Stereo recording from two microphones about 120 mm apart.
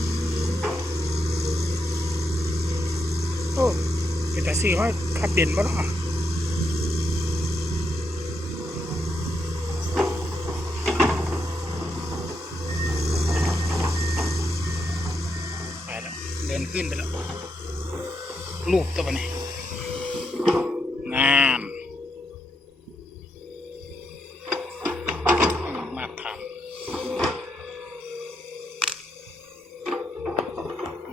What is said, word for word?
โอ้เป็นตาสี่ห้อยขับเปลี่ยนบ่เนาะไปแล้วเดินขึ้นไปแล้วลูกตัวนี้งามมากทำ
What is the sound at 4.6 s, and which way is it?
Speech, 20° right (ahead or behind).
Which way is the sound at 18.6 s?
5° right (ahead or behind).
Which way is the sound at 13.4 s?
20° right (ahead or behind).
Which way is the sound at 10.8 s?
5° right (ahead or behind).